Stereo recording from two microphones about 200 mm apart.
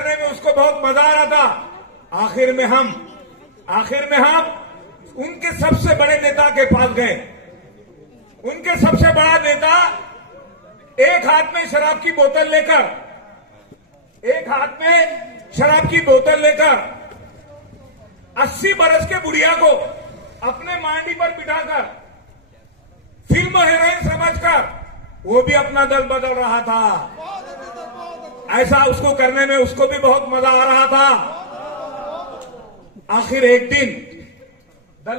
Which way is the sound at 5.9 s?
60° left (ahead or behind).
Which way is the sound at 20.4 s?
60° left (ahead or behind).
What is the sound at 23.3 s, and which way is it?
A man's voice, 60° left (ahead or behind).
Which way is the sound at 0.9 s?
60° left (ahead or behind).